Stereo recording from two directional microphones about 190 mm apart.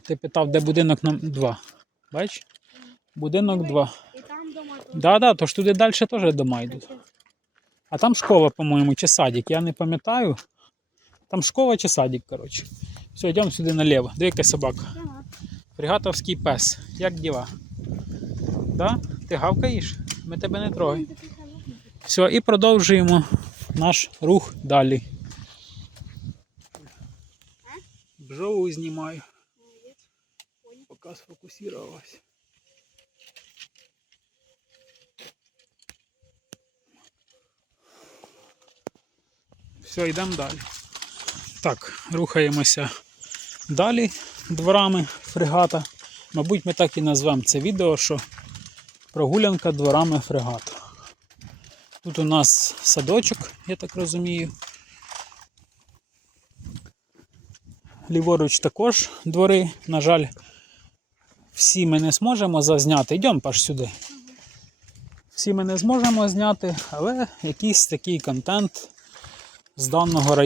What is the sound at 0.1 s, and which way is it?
Speech, 20° right (ahead or behind).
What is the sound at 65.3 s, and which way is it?
Speech, 20° left (ahead or behind).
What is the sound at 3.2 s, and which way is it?
Speech, 25° left (ahead or behind).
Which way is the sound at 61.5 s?
15° left (ahead or behind).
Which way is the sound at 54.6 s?
35° right (ahead or behind).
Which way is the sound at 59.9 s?
15° right (ahead or behind).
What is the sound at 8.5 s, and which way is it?
Speech, centre (ahead or behind).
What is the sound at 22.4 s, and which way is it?
Speech, 20° right (ahead or behind).